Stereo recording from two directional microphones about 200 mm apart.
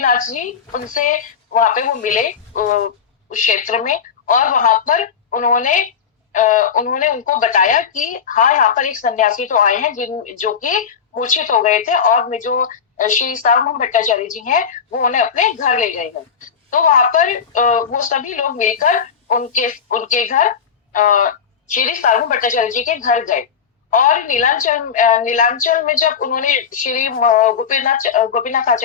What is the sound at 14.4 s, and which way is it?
A woman's voice, 40° left (ahead or behind).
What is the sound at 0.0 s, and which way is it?
Speech, 40° left (ahead or behind).